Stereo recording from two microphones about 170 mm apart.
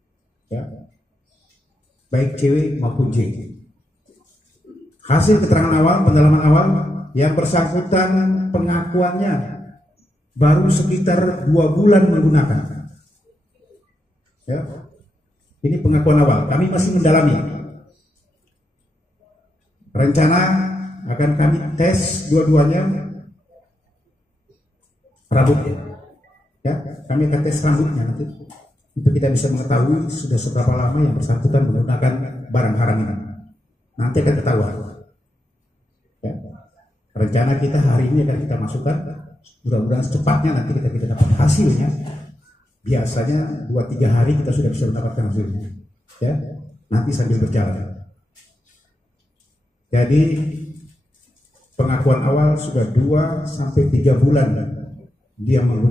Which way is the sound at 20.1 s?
45° left (ahead or behind).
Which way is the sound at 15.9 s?
40° left (ahead or behind).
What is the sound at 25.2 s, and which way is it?
Speech, 40° left (ahead or behind).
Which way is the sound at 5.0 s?
40° left (ahead or behind).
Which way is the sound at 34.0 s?
40° left (ahead or behind).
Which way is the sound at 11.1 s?
45° left (ahead or behind).